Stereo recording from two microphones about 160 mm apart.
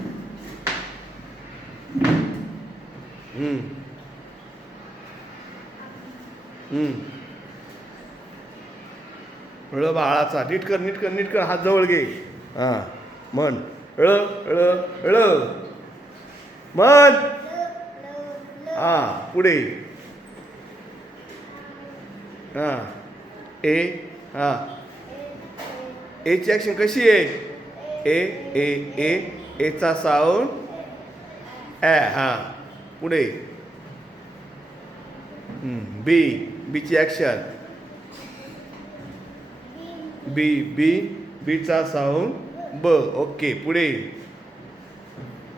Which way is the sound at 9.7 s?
Centre (ahead or behind).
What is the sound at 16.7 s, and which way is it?
A man's voice, 20° left (ahead or behind).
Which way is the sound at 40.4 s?
Centre (ahead or behind).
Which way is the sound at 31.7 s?
5° left (ahead or behind).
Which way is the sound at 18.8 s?
15° left (ahead or behind).